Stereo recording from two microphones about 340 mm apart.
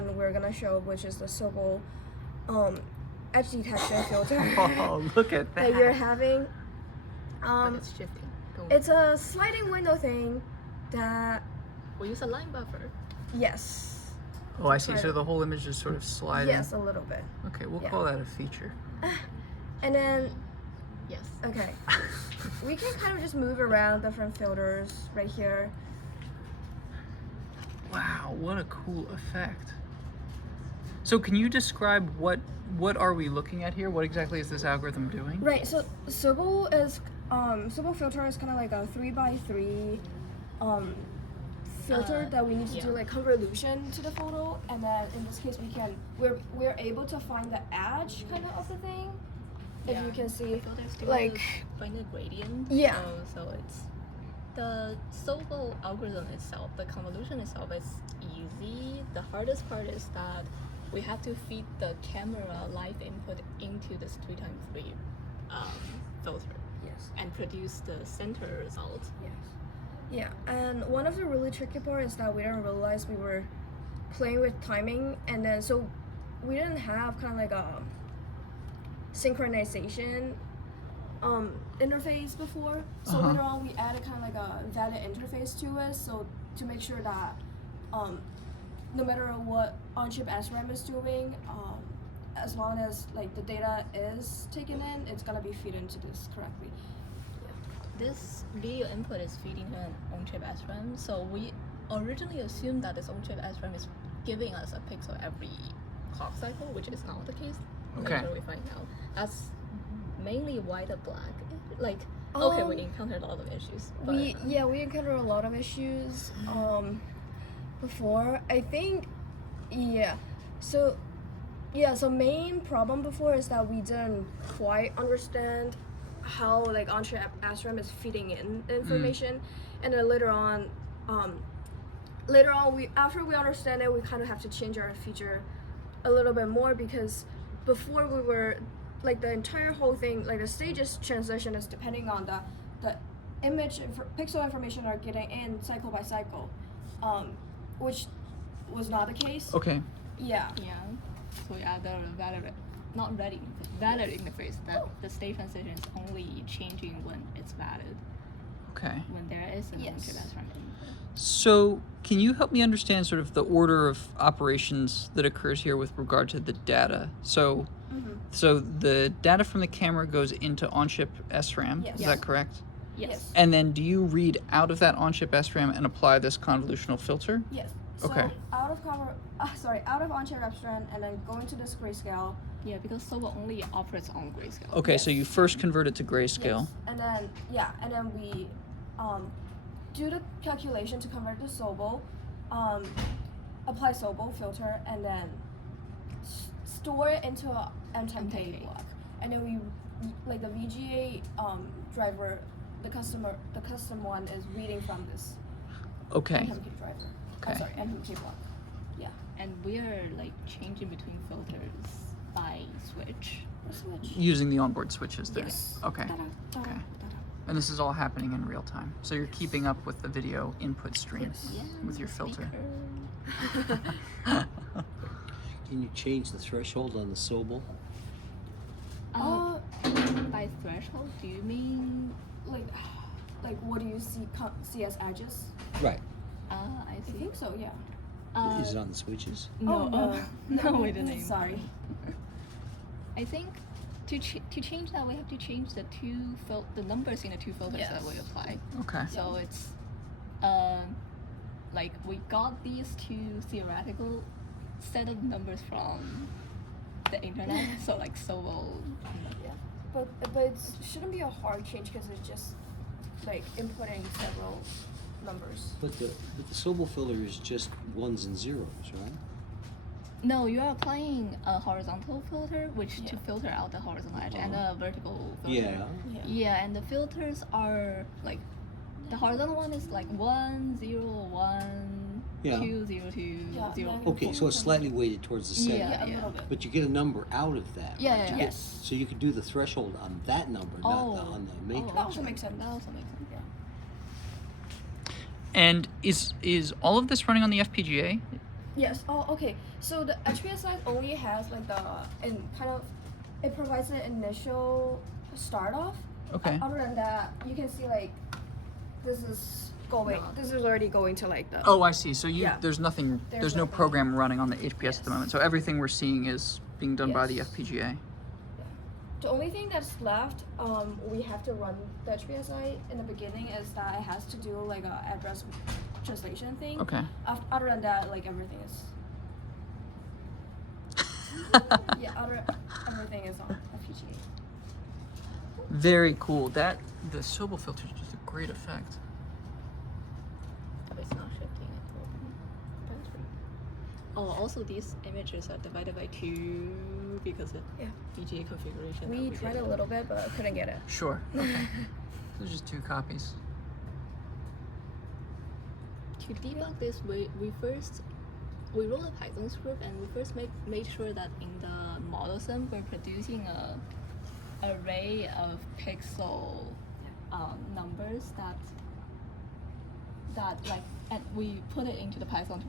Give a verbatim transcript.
we're gonna show, which is the Sobol um, edge detection filter. Oh, look at that! That you're having. Um, but it's shifting. Don't it's a sliding window thing that. We use a line buffer. Yes. Oh, I see. So the whole image is sort of sliding. Yes, a little bit. Okay, we'll yeah. call that a feature. And then. Yes. Okay. We can kind of just move around different filters right here. Wow, what a cool effect. So can you describe what what are we looking at here? What exactly is this algorithm doing? Right, so Sobol is um Sobol filter is kind of like a three by three um filter uh, that we need to yeah. do like convolution to the photo, and then in this case we can we're we're able to find the edge kind of of the thing. If yeah. you can see, like find the gradient. Yeah. Um, so it's the Sobol algorithm itself. The convolution itself is easy. The hardest part is that we have to feed the camera live input into this three times three um, filter. Yes. And produce the center result. Yes. Yeah. And one of the really tricky parts is that we didn't realize we were playing with timing, and then so we didn't have kind of like a synchronization um, interface before. So uh-huh. later on we added kind of like a valid interface to it, so to make sure that um, no matter what on-chip S RAM is doing, um, as long as like the data is taken in, it's gonna be fed into this correctly. Yeah. This video input is feeding an on-chip S RAM, so we originally assumed that this on-chip S RAM is giving us a pixel every clock cycle, which is not the case. Okay. Later we find out. That's mainly why the black, like, um, okay, we encountered a lot of issues. But we yeah, we encountered a lot of issues um, before. I think, yeah. So, yeah. So main problem before is that we didn't quite understand how like on-chip S RAM is feeding in information, mm. and then later on, um, later on we after we understand it, we kind of have to change our feature a little bit more, because before we were like the entire whole thing, like the stages transition is depending on the the image inf- pixel information are getting in cycle by cycle, um, which was not the case. Okay. Yeah. Yeah. So we added a valid, not ready, valid interface that oh. the state transition is only changing when it's valid. Okay. When there is an yes. on-chip S RAM input. So can you help me understand sort of the order of operations that occurs here with regard to the data? So mm-hmm. so the data from the camera goes into on-chip S RAM, yes. is yes. that correct? Yes. And then do you read out of that on-chip S RAM and apply this convolutional filter? Yes. So okay. out of cover, uh, sorry, out of on-chip S RAM and then going to this grayscale. Yeah, because Sobol only operates on grayscale. Okay, yes. so you first convert it to grayscale. Yes. And then yeah, and then we um do the calculation to convert to Sobol, um, apply Sobol filter, and then s- store it into a M ten K block. And then we, like the V G A um, driver The customer, the custom one is reading from this. Okay. M K driver. Okay. Oh, sorry, M K block. Yeah. And we are like changing between filters by switch. switch. Using the onboard switches there. Yes. Okay. Da-da, da-da, okay. Da-da. And this is all happening in real time. So you're keeping up with the video input stream yes. yeah, with your filter. Can you change the threshold on the Sobel? Uh, by threshold, do you mean like, like what do you see see as edges? Right. Uh, I see. I think so. Yeah. Uh, Is it on the switches? No, oh, uh, no, wait a minute. Sorry. I think to ch to change that we have to change the two fil the numbers in the two filters yes. that we apply. Okay. So it's, uh, like we got these two theoretical set of numbers from the internet. So like Sobel. Yeah. But but it shouldn't be a hard change because it's just like inputting several numbers. But the but the Sobel filter is just ones and zeros, right? No, you are applying a horizontal filter, which yeah. to filter out the horizontal edge, oh. and a vertical filter. Yeah. yeah. Yeah, and the filters are like the horizontal one is like one zero one yeah. two zero two yeah. zero. Okay, so it's slightly weighted towards the center. Yeah, yeah. But you get a number out of that. Yeah, right? yeah. Get, yes. So you could do the threshold on that number, oh. not the, on the matrix. Oh, that also makes sense. That also makes sense. Yeah. And is is all of this running on the F P G A? Yes. Oh, okay. So the H P S I only has like the and kind of it provides an initial start off. Okay. Other than that, you can see like this is going. This is already going to like the. Oh, I see. So you yeah. there's nothing. There's, there's no nothing. program running on the H P S yes. at the moment. So everything we're seeing is being done yes. by the F P G A. Yeah. The only thing that's left, um, we have to run the H P S I in the beginning is that it has to do like a address translation thing. Okay. Other than that, like everything is. yeah, other everything is on F P G A. Very cool. That the Sobel filter is just a great effect. It's not shifting at all. Oh, also these images are divided by two because of yeah. V G A configuration. We, we tried a little bit, but I couldn't get it. Sure. Okay. There's just two copies. To debug this, we, we first we wrote a Python script and we first make made sure that in the model sim we're producing a array of pixel um, numbers that that like and we put it into the Python to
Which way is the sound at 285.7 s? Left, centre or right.
Left.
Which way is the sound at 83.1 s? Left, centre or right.
Centre.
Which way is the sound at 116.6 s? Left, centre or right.
Left.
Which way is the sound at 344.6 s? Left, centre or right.
Left.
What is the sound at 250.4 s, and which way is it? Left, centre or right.
Speech, left.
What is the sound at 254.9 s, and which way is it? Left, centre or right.
Speech, left.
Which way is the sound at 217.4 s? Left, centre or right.
Centre.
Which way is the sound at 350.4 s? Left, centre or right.
Left.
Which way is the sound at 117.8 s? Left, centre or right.
Left.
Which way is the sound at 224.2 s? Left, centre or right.
Centre.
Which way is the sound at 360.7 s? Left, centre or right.
Centre.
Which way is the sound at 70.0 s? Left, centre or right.
Left.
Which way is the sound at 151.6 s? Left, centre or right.
Left.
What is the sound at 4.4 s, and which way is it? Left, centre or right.
Speech, left.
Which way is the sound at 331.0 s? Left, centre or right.
Centre.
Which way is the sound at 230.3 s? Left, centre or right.
Left.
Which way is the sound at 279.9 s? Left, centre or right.
Left.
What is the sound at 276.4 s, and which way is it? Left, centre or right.
A woman's voice, left.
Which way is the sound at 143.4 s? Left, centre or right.
Centre.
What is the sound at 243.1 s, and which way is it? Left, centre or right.
A woman's voice, left.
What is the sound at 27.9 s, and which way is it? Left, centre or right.
Speech, centre.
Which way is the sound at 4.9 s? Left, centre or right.
Centre.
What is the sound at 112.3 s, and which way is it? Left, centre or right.
A woman's voice, centre.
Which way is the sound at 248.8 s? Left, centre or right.
Centre.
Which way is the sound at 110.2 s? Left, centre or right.
Centre.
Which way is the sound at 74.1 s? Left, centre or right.
Left.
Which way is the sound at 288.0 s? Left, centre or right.
Left.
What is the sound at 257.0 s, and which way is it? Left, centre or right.
A woman's voice, left.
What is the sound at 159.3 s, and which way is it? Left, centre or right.
A woman's voice, left.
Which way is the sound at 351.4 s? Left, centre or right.
Left.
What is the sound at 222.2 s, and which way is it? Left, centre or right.
Speech, centre.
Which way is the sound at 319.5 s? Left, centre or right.
Centre.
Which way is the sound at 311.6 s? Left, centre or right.
Centre.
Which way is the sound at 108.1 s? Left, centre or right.
Centre.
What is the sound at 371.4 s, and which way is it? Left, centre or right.
A woman's voice, centre.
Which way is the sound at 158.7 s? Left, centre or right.
Centre.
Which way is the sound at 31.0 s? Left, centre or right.
Centre.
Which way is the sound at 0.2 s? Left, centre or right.
Left.